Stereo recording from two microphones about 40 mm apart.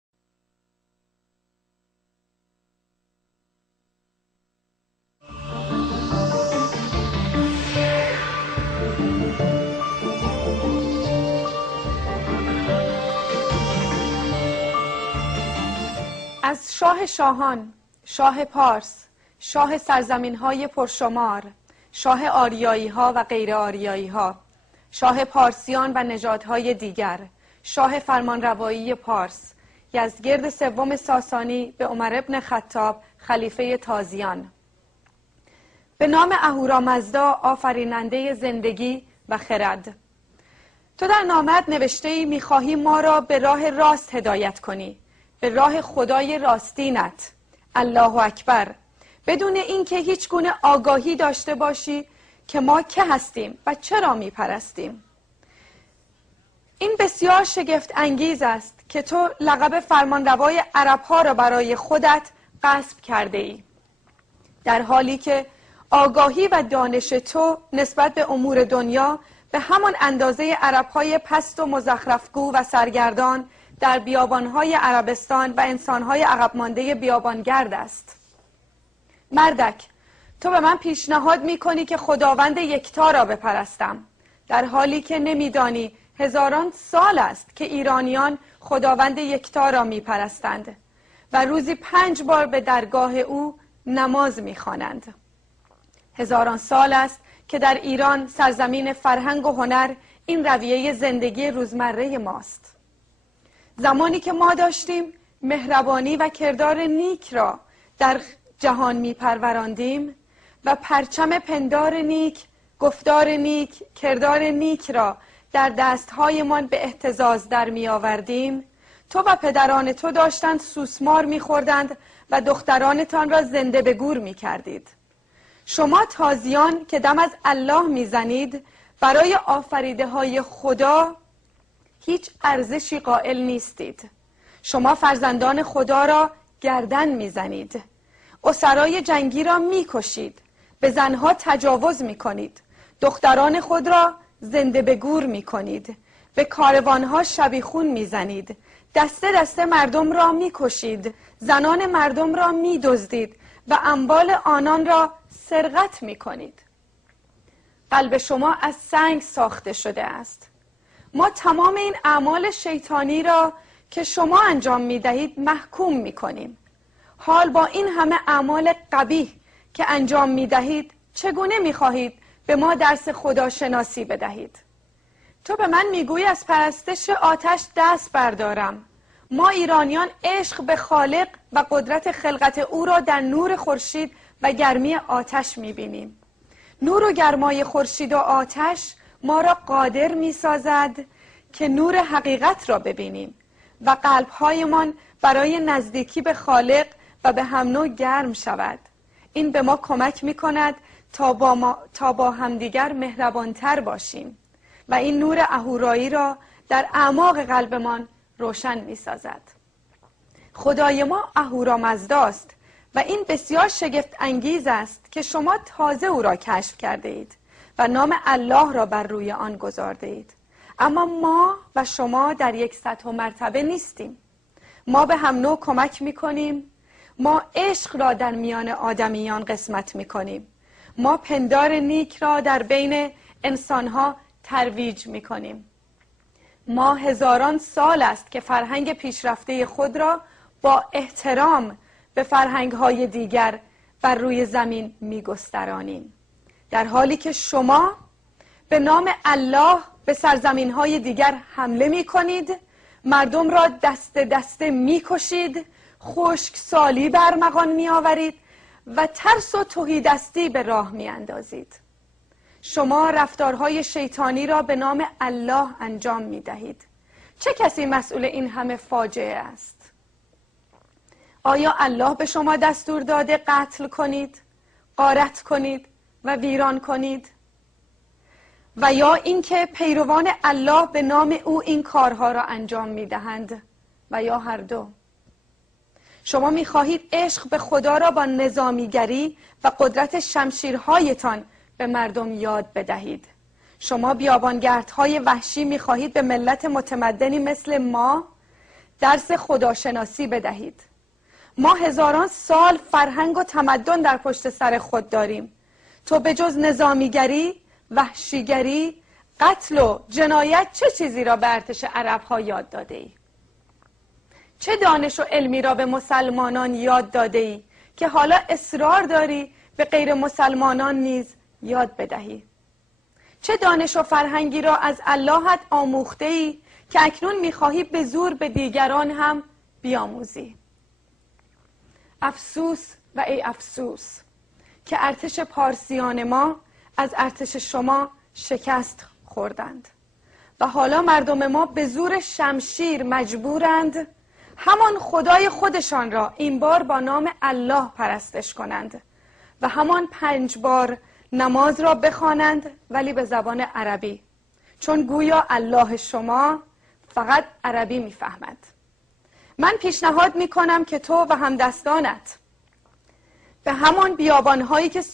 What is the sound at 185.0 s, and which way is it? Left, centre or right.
A woman's voice, centre.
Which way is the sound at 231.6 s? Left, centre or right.
Right.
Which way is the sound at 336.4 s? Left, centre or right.
Centre.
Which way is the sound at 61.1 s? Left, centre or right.
Right.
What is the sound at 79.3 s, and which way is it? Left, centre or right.
A woman's voice, right.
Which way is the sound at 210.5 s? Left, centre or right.
Right.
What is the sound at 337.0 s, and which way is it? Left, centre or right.
A woman's voice, right.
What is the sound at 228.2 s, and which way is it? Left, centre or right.
A woman's voice, right.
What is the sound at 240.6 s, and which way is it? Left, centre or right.
A woman's voice, right.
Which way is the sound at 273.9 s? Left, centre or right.
Right.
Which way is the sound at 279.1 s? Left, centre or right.
Right.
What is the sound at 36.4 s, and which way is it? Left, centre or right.
A man's voice, right.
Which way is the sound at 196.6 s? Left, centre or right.
Right.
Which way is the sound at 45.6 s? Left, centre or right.
Right.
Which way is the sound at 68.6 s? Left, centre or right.
Right.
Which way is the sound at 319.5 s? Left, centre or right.
Right.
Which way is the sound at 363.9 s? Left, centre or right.
Right.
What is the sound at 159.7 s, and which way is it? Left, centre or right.
A woman's voice, right.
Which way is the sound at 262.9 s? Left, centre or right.
Right.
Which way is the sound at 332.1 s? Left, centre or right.
Right.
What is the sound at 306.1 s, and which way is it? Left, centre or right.
A woman's voice, right.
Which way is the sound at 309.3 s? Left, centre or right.
Right.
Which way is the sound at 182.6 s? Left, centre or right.
Right.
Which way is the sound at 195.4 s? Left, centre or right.
Right.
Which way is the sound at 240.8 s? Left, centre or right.
Right.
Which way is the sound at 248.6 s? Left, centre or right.
Right.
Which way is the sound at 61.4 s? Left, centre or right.
Right.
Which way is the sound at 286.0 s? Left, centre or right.
Right.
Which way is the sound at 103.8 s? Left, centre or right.
Right.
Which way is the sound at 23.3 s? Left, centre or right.
Right.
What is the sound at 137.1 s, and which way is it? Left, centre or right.
A woman's voice, right.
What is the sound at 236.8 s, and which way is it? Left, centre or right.
A woman's voice, right.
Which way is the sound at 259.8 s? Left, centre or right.
Right.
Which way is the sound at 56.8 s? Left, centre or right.
Right.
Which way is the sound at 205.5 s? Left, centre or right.
Right.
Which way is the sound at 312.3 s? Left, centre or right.
Right.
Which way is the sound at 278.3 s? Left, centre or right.
Right.